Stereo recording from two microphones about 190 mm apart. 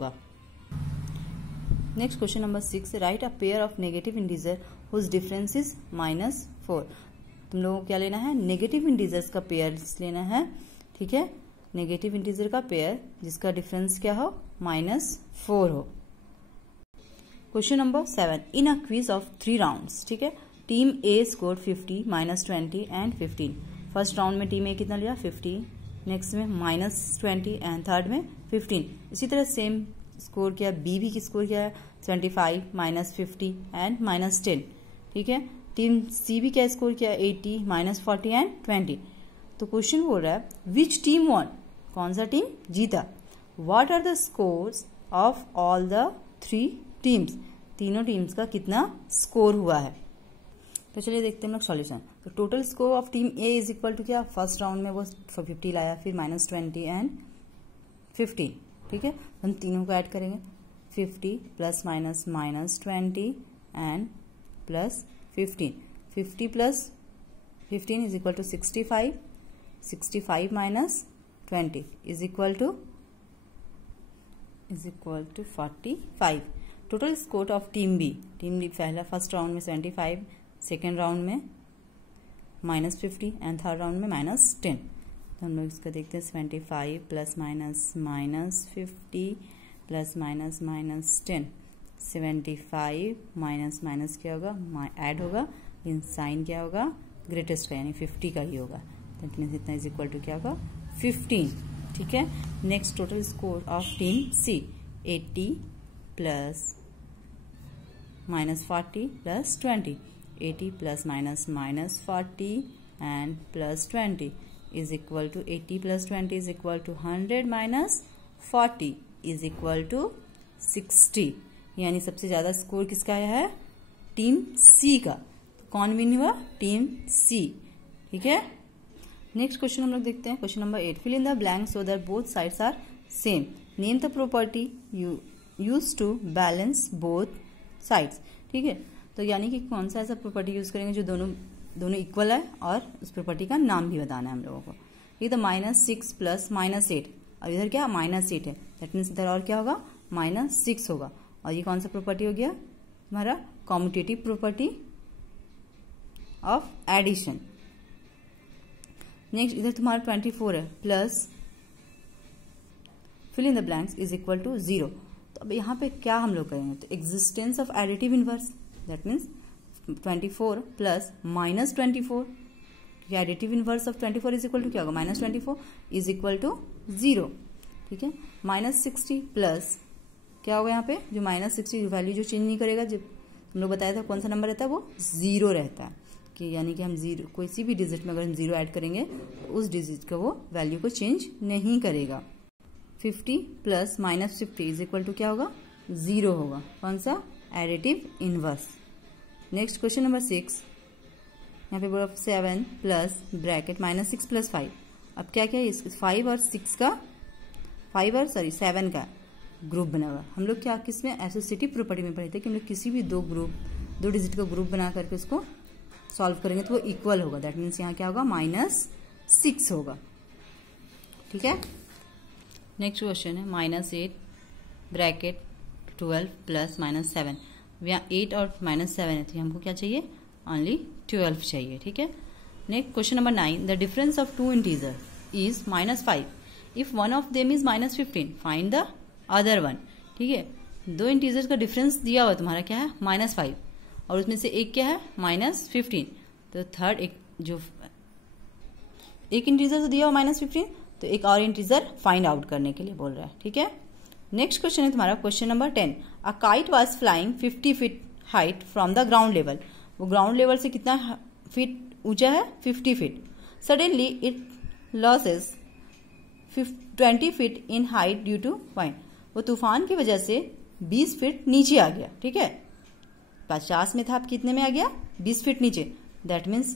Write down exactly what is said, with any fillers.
Next question number six, right a pair of negative integer whose difference is minus four. तुम लोगों को क्या लेना है, नेगेटिव इंटीजर्स का पेयर लेना है, ठीक है, नेगेटिव इंटीजर का पेयर जिसका डिफरेंस क्या हो, माइनस फोर हो। Question number seven, in a quiz of three rounds, ठीक है, team A score fifty, minus twenty and fifteen. First round में टीम ए कितना लिया, फिफ्टी, नेक्स्ट में माइनस ट्वेंटी एंड थर्ड में फिफ्टीन। इसी तरह सेम स्कोर किया, बी भी की स्कोर किया है twenty five, minus fifty and minus ten, ठीक है। टीम सी भी क्या स्कोर किया, eighty, minus forty and twenty. तो क्वेश्चन बोल रहा है विच टीम वन, कौन सा टीम जीता, what are the scores of all the three teams, तीनों टीम्स का कितना स्कोर हुआ है। तो चलिए देखते हैं हम लोग सॉल्यूशन। तो total score of team A is equal to क्या, फर्स्ट राउंड में वो फिफ्टी लाया, फिर माइनस ट्वेंटी एंड फिफ्टीन, ठीक है। हम तीनों को ऐड करेंगे, fifty plus minus minus twenty and plus fifteen, fifty plus fifteen is equal to sixty five, sixty five minus twenty is equal two is equal to forty five. Total score of team B, team B पहला first round में seventy five, second round में minus fifty and third round में minus ten. तो हम लोग इसका देखते हैं, seventy five plus minus minus fifty plus minus minus ten, seventy five minus minus क्या होगा, ऐड होगा, इन साइन क्या होगा, ग्रेटेस्ट का यानी फिफ्टी का ही होगा, तो इतना इज इक्वल टू क्या होगा, फिफ्टीन, ठीक है। Next total score of team C, eighty plus minus forty plus twenty, eighty plus minus minus forty and plus twenty is equal to eighty plus twenty is equal to one hundred minus forty is equal to sixty। यानी सबसे ज्यादा score किसका आया है, team सी का। तो कौन win हुआ, टीम सी, ठीक है। नेक्स्ट क्वेश्चन हम लोग देखते हैं, question number eight, fill in the blank so that both sides are same, name the property you use to balance both sides, ठीक है। तो यानी कि कौन सा ऐसा प्रॉपर्टी यूज करेंगे जो दोनों दोनों इक्वल है और उस प्रॉपर्टी का नाम भी बताना है हम लोगों को। ये तो minus six plus minus eight, और इधर क्या माइनस एट है, दैट मीन्स इधर और क्या होगा, माइनस सिक्स होगा। और ये कौन सा प्रॉपर्टी हो गया, हमारा commutative property of addition. Next इधर तुम्हारा ट्वेंटी फोर है plus fill in the blanks is equal to zero. तो अब यहाँ पे क्या हम लोग करेंगे, तो existence of additive inverse, that means twenty four plus minus twenty four, additive inverse of twenty four is equal to क्या होगा, minus twenty four is equal to zero, ठीक है। माइनस सिक्सटी प्लस क्या होगा, यहाँ पे जो माइनस सिक्सटी वैल्यू जो चेंज नहीं करेगा, जब हम लोग बताया था कौन सा नंबर रहता है, वो जीरो रहता है, कि यानी कि हम जीरो कोई सी भी डिजिट में अगर हम जीरो ऐड करेंगे तो उस डिजिट का वो वैल्यू को चेंज नहीं करेगा। Fifty plus minus fifty is equal to क्या होगा, जीरो होगा, कौन सा, additive inverse. Next question number six, यहाँ पे बोला seven plus bracket minus six plus five. अब क्या क्या है, फाइव और सिक्स का, फाइव और सॉरी सेवन का ग्रुप बना हुआ। हम लोग क्या किसमें एसोसिएटिव प्रॉपर्टी में पढ़े थे कि हम लोग किसी भी दो ग्रुप दो डिजिट का ग्रुप बना करके उसको सॉल्व करेंगे तो वो इक्वल होगा, दैट मीन्स यहाँ क्या होगा, माइनस सिक्स होगा, ठीक है। नेक्स्ट क्वेश्चन है minus eight bracket twelve plus minus seven. यहाँ एट और माइनस सेवन है तो हमको क्या चाहिए, ओनली ट्वेल्व चाहिए, ठीक है। Next question number nine, the difference of to integer is minus five, if one of them is minus fifteen find the other one, ठीक है। दो इंटीजर्स का डिफरेंस दिया हुआ तुम्हारा क्या है, माइनस फाइव, और उसमें से एक क्या है, माइनस फिफ्टीन। तो थर्ड एक जो एक इंटीजर तो दिया हुआ माइनस फिफ्टीन, तो एक और इंटीजर फाइंड आउट करने के लिए बोल रहा है, ठीक है। नेक्स्ट क्वेश्चन है तुम्हारा question number ten, a kite was flying fifty feet height from the ground level. वो ग्राउंड लेवल से कितना फीट ऊंचा है, fifty feet. Suddenly it losses twenty feet in height due to wind. वो तूफान की वजह से बीस फीट नीचे आ गया, ठीक है। पचास में था, आप कितने में आ गया, बीस फीट नीचे, दैट मीन्स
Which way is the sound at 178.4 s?
20° left (ahead or behind).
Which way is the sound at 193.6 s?
20° left (ahead or behind).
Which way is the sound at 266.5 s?
20° left (ahead or behind).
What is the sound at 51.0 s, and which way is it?
A woman's voice, 25° left (ahead or behind).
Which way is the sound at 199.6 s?
20° left (ahead or behind).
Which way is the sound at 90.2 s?
30° left (ahead or behind).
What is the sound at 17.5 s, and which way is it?
A woman's voice, 10° left (ahead or behind).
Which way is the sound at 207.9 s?
25° left (ahead or behind).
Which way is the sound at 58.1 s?
15° left (ahead or behind).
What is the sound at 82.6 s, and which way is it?
A woman's voice, 25° left (ahead or behind).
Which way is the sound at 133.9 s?
20° left (ahead or behind).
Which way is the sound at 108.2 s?
25° left (ahead or behind).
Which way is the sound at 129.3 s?
15° left (ahead or behind).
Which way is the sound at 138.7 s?
15° left (ahead or behind).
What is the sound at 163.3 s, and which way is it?
A woman's voice, 20° left (ahead or behind).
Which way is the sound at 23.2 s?
15° left (ahead or behind).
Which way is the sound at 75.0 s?
25° left (ahead or behind).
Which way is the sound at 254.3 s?
20° left (ahead or behind).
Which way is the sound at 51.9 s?
15° left (ahead or behind).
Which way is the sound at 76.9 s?
25° left (ahead or behind).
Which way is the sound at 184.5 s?
20° left (ahead or behind).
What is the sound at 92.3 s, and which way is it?
A woman's voice, 30° left (ahead or behind).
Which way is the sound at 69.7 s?
20° left (ahead or behind).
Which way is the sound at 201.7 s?
20° left (ahead or behind).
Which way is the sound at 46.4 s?
15° left (ahead or behind).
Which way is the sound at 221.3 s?
20° left (ahead or behind).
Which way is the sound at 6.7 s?
20° left (ahead or behind).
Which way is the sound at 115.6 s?
30° left (ahead or behind).